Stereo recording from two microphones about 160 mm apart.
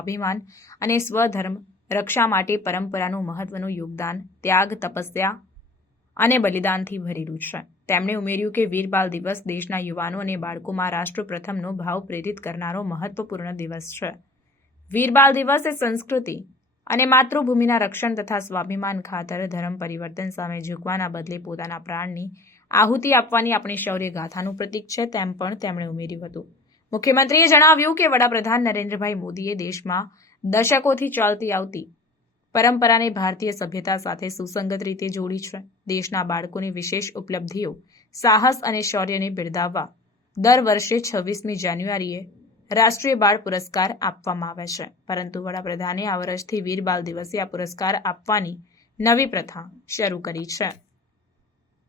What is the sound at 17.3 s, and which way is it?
A woman's voice, 15° left (ahead or behind).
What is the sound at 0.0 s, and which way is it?
A woman's voice, 20° left (ahead or behind).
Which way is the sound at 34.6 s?
20° left (ahead or behind).